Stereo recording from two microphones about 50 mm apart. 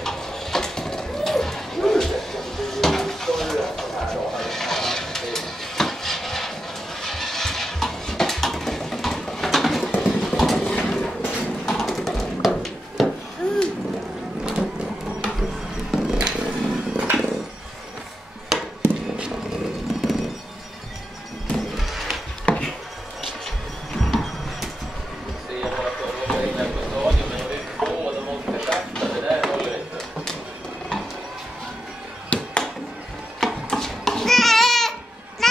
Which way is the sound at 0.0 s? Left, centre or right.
Centre.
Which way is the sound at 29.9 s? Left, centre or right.
Centre.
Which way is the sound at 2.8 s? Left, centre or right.
Centre.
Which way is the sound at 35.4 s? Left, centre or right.
Centre.